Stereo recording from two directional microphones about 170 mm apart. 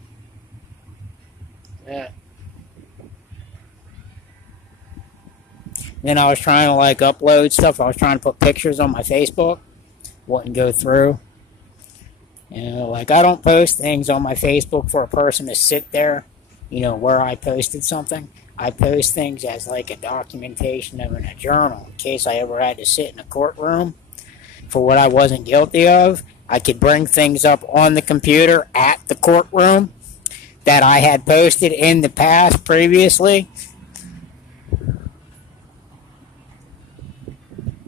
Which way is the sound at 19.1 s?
50° left (ahead or behind).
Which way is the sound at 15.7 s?
55° left (ahead or behind).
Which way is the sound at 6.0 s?
50° left (ahead or behind).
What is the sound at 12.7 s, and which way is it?
Speech, 40° left (ahead or behind).